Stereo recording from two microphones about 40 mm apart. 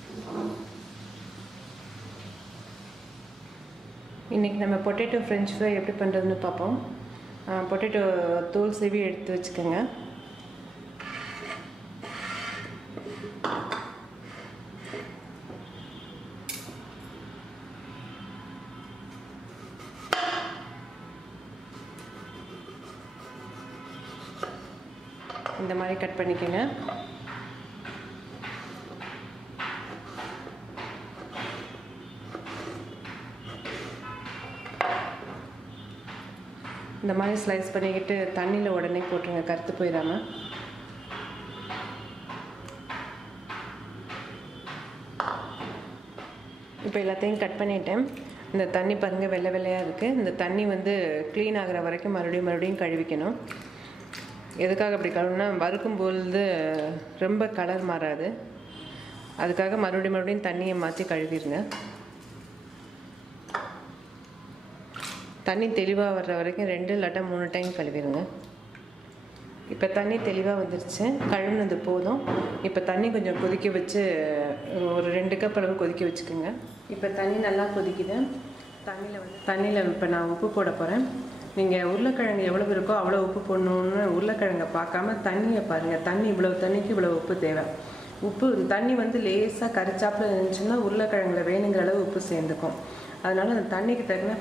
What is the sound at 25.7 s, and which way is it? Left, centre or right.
A woman's voice, centre.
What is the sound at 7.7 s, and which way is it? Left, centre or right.
A woman's voice, centre.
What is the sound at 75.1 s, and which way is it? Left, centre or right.
A woman's voice, right.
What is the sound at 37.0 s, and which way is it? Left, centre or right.
A woman's voice, centre.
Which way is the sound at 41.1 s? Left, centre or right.
Centre.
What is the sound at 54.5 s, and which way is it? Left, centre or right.
A woman's voice, centre.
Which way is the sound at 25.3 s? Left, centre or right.
Centre.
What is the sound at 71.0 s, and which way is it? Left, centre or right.
A woman's voice, right.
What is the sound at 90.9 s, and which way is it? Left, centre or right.
A woman's voice, left.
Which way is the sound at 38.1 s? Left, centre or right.
Centre.